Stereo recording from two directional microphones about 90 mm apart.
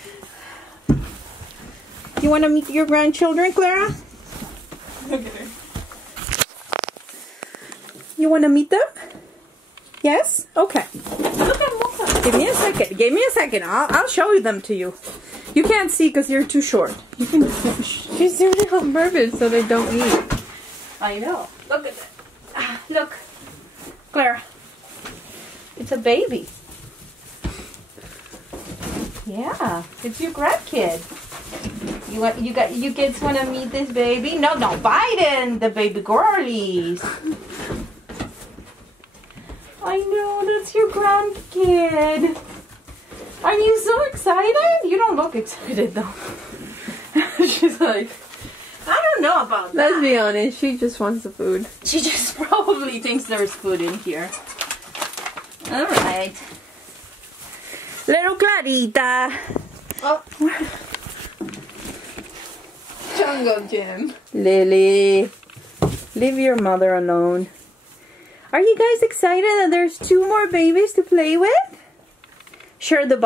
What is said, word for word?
You want to meet your grandchildren, Clara? Look at her. You want to meet them? Yes? Okay. Look at them. Give me a second. Give me a second. I'll, I'll show them to you. You can't see because you're too short. You can. She's doing it on purpose so they don't eat. I know. Look at that. Look. Clara. It's a baby. Yeah. It's your grandkid. You want you got you kids want to meet this baby? No, no, Biden, the baby girlies. I know, that's your grandkid. Are you so excited? You don't look excited though. She's like, I don't know about that. Let's be honest, she just wants the food. She just probably thinks there's food in here. All right, little Clarita. Oh. Jungle Gym. Lily, leave your mother alone. Are you guys excited that there's two more babies to play with? Share the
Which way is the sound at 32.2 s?
5° right (ahead or behind).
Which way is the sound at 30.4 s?
10° right (ahead or behind).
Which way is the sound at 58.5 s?
35° right (ahead or behind).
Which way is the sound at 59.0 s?
15° right (ahead or behind).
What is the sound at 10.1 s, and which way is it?
Speech, 15° right (ahead or behind).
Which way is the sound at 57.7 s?
40° right (ahead or behind).